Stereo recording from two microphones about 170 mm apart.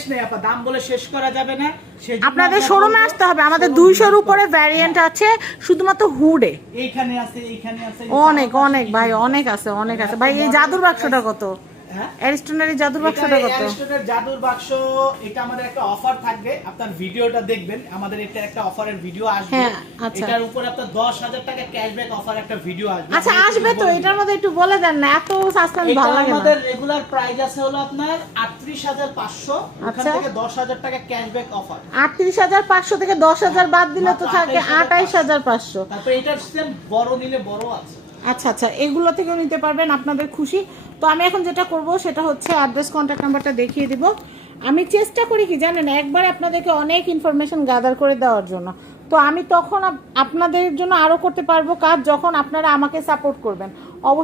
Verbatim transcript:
দাম বলে শেষ করা যাবে না। আপনাদের শোরুমে আসতে হবে। আমাদের দুইশোর উপরে ভ্যারিয়েন্ট আছে শুধুমাত্র হুডে। এইখানে আছে, এইখানে আছে, অনেক অনেক ভাই, অনেক আছে, অনেক আছে ভাই। এই জাদুর বাক্সটা কত? হ্যাঁ, অ্যারিস্টনের জাদুর বাক্সটা কত? অ্যারিস্টনের জাদুর বাক্স এটা আমাদের একটা অফার থাকবে, আপনার ভিডিওটা দেখবেন, আমাদের এটা একটা অফারের ভিডিও আসবে। এটার উপর আপনার দশ হাজার টাকা ক্যাশব্যাক অফার একটা ভিডিও আসবে। আচ্ছা আসবে তো, এটার মধ্যে একটু বলে দেন না, এত সাসপেন্স ভালো লাগে না। আমাদের রেগুলার প্রাইস আছে হলো আপনার আটত্রিশ হাজার পাঁচশো, ওখান থেকে দশ হাজার টাকা ক্যাশব্যাক অফার। আটত্রিশ হাজার পাঁচশো থেকে দশ হাজার বাদ দিলে তো থাকে আটাইশ হাজার পাঁচশো। তারপর এটার সেম বড় নিলে বড় আছে। আচ্ছা আচ্ছা, এগুলো থেকেও নিতে পারবেন, আপনাদের খুশি। তো আমি এখন যেটা করব সেটা হচ্ছে অ্যাড্রেস, কন্ট্যাক্ট নাম্বারটা দেখিয়ে দিব। আমি চেষ্টা করি কি জানেন, একবার আপনাদেরকে অনেক ইনফরমেশন গ্যাদার করে দেওয়ার জন্য। তো আমি তখন আপনাদের জন্য আরও করতে পারবো কাজ যখন আপনারা আমাকে সাপোর্ট করবেন।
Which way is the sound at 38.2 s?
50° right (ahead or behind).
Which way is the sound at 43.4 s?
60° right (ahead or behind).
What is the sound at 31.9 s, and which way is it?
A woman's voice, 20° right (ahead or behind).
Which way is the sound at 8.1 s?
25° right (ahead or behind).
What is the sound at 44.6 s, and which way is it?
A woman's voice, 35° right (ahead or behind).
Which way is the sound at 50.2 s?
30° right (ahead or behind).